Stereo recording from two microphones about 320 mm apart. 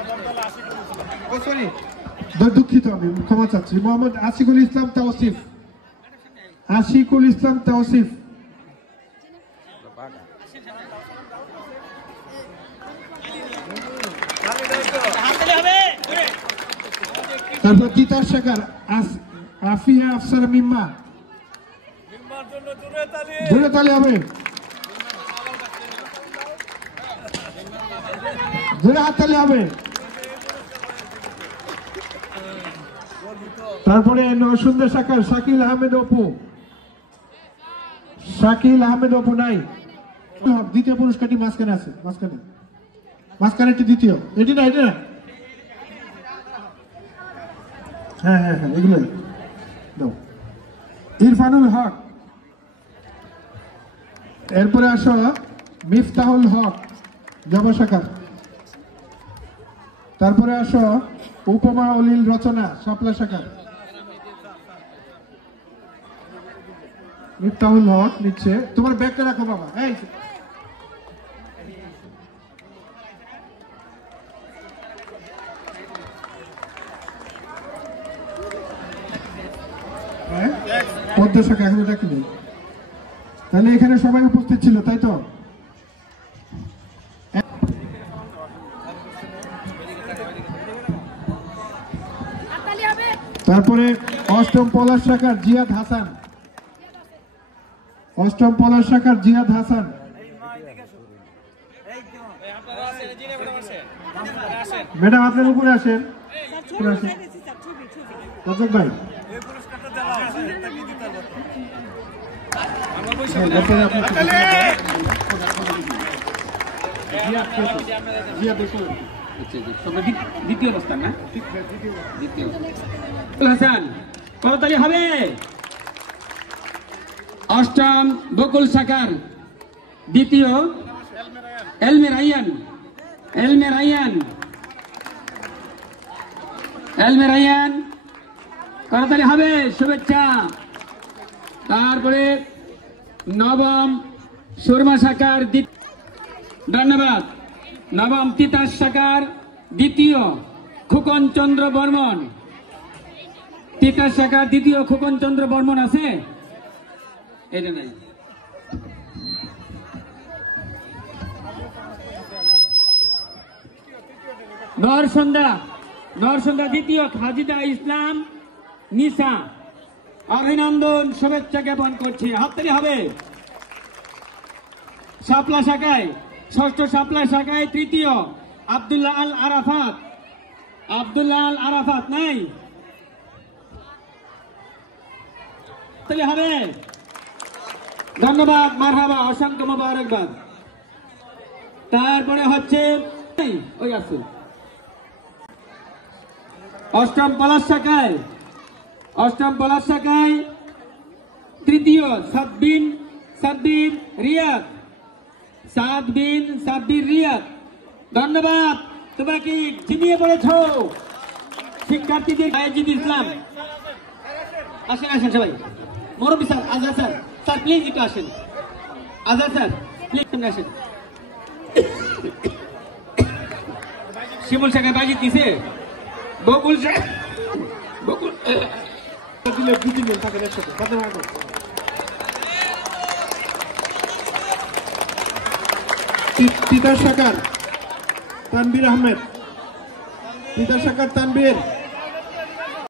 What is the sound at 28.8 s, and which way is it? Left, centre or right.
A man's voice, right.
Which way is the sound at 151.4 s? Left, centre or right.
Right.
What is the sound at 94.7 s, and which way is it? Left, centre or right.
A man's voice, right.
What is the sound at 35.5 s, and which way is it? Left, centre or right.
A man's voice, right.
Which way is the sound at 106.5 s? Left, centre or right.
Left.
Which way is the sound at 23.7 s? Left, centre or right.
Right.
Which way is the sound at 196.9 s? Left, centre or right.
Right.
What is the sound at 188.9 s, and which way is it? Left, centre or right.
A man's voice, right.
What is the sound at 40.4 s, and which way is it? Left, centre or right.
A man's voice, right.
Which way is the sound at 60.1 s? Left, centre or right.
Right.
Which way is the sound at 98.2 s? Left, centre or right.
Right.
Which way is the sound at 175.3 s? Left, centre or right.
Right.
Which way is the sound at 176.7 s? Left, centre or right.
Right.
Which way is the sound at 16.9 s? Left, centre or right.
Left.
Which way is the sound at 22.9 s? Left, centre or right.
Centre.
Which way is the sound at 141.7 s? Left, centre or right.
Right.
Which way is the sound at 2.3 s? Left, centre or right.
Right.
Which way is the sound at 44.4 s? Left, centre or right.
Right.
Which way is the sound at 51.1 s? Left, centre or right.
Right.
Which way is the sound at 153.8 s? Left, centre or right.
Right.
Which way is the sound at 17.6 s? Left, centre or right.
Right.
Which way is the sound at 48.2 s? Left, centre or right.
Right.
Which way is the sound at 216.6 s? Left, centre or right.
Right.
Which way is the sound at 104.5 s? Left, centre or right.
Centre.